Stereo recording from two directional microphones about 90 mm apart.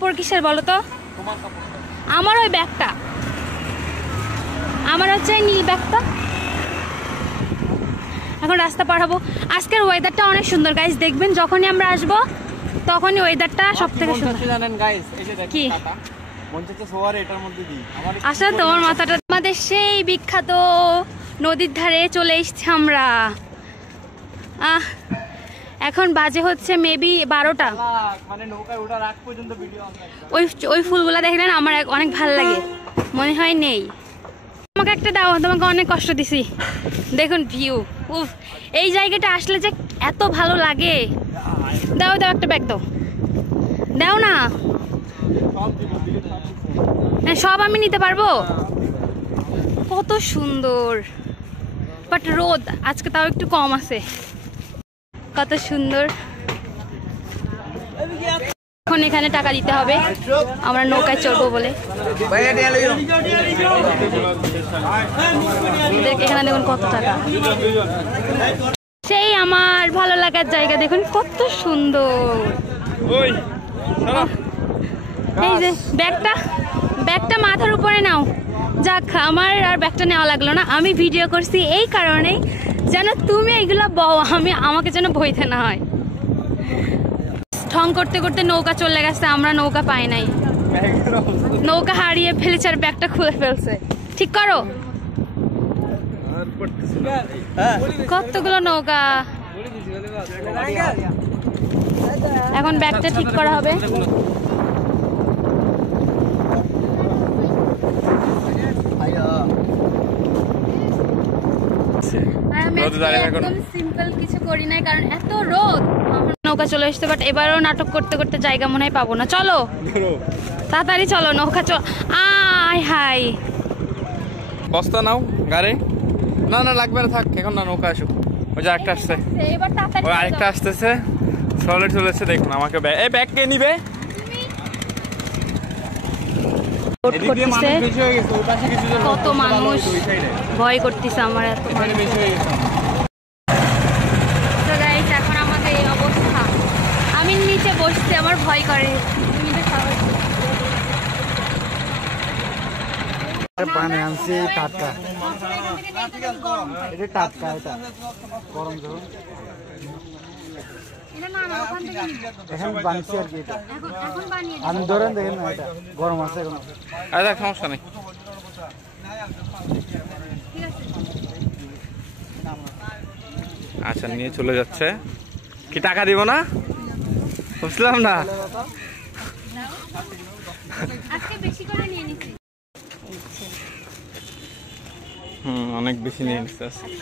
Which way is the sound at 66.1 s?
10° left (ahead or behind).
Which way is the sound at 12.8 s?
30° right (ahead or behind).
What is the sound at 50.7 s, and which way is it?
Speech, 25° left (ahead or behind).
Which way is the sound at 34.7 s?
5° right (ahead or behind).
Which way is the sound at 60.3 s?
20° left (ahead or behind).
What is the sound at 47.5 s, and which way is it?
Speech, 10° right (ahead or behind).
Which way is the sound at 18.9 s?
5° right (ahead or behind).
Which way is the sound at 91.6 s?
10° right (ahead or behind).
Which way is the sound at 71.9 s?
25° left (ahead or behind).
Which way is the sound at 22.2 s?
5° left (ahead or behind).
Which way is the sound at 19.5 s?
15° left (ahead or behind).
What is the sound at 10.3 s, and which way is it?
A woman's voice, 25° right (ahead or behind).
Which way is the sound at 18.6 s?
15° right (ahead or behind).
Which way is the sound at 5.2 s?
30° right (ahead or behind).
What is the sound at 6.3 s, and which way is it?
Vehicle, 10° left (ahead or behind).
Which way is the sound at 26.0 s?
20° right (ahead or behind).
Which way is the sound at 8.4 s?
20° right (ahead or behind).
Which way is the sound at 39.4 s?
10° right (ahead or behind).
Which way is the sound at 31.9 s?
20° right (ahead or behind).